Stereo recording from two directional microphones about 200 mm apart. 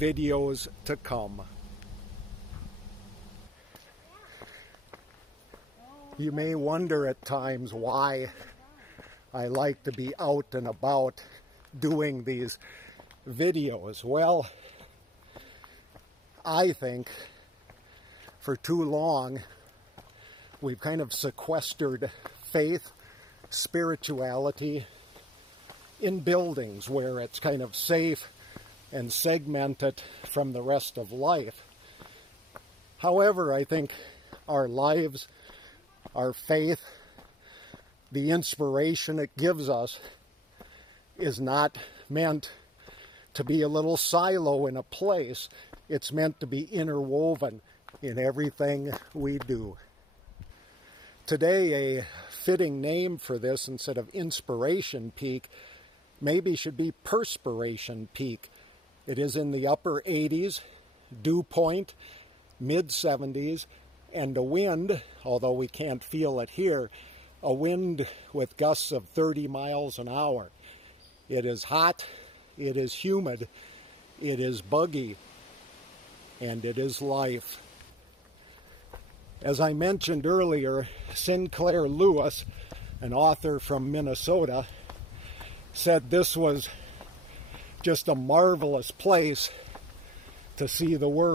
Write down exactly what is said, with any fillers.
videos to come. You may wonder at times why I like to be out and about doing these videos. Well, I think for too long we've kind of sequestered faith, spirituality in buildings where it's kind of safe and segmented from the rest of life. However, I think our lives, our faith, the inspiration it gives us is not meant to be a little silo in a place. It's meant to be interwoven in everything we do. Today, a fitting name for this, instead of Inspiration Peak, maybe should be Perspiration Peak. It is in the upper eighties, dew point, mid seventies, and a wind, although we can't feel it here, a wind with gusts of thirty miles an hour. It is hot, it is humid, it is buggy, and it is life. As I mentioned earlier, Sinclair Lewis, an author from Minnesota, said this was just a marvelous place to see the world.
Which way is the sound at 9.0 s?
15° right (ahead or behind).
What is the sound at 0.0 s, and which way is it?
Speech, 30° right (ahead or behind).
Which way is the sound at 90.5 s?
40° right (ahead or behind).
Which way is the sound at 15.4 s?
25° right (ahead or behind).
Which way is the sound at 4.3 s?
15° right (ahead or behind).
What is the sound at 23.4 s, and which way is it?
Speech, 15° right (ahead or behind).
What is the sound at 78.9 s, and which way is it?
Speech, 25° right (ahead or behind).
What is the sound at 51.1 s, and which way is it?
Speech, 20° right (ahead or behind).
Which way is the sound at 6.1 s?
20° right (ahead or behind).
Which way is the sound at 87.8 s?
40° right (ahead or behind).